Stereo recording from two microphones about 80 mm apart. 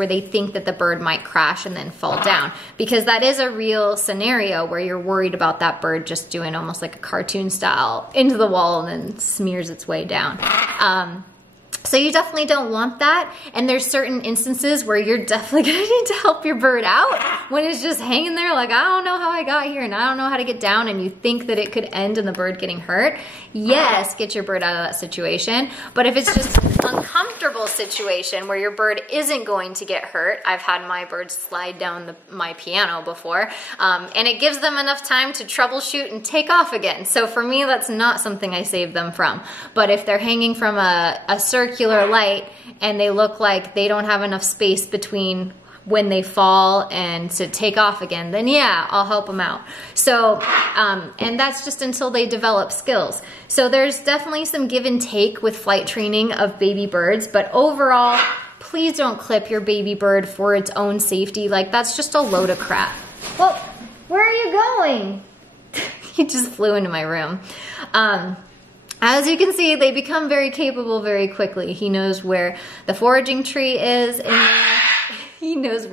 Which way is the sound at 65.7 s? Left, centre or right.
Right.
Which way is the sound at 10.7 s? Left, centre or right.
Centre.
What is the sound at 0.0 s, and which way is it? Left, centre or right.
A woman's voice, centre.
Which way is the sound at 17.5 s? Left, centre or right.
Centre.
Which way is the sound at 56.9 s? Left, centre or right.
Centre.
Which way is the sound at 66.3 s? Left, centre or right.
Centre.